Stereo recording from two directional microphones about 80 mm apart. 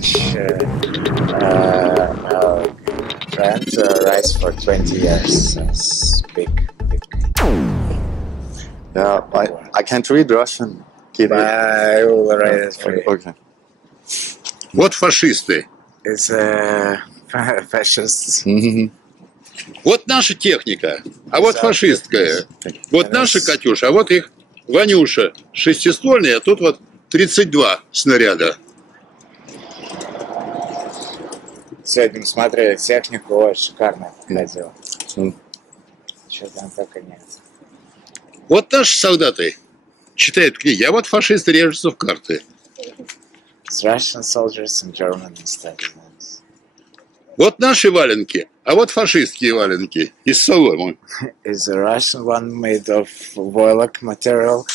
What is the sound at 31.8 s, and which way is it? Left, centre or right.
Speech, right.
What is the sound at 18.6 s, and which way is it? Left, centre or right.
Speech, centre.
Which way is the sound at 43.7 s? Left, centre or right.
Right.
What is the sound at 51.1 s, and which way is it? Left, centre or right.
Speech, right.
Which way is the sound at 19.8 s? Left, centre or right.
Centre.